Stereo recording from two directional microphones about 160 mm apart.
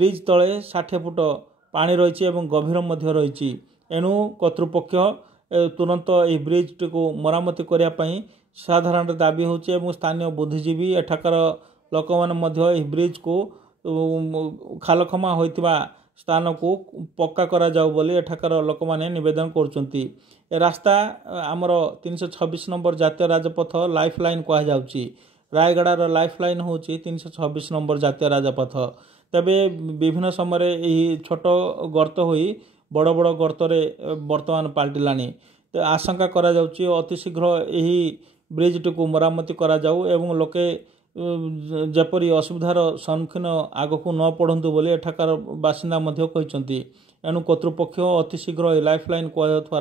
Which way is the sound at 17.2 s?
35° right (ahead or behind).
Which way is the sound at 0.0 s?
35° right (ahead or behind).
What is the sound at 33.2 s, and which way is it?
Speech, 35° right (ahead or behind).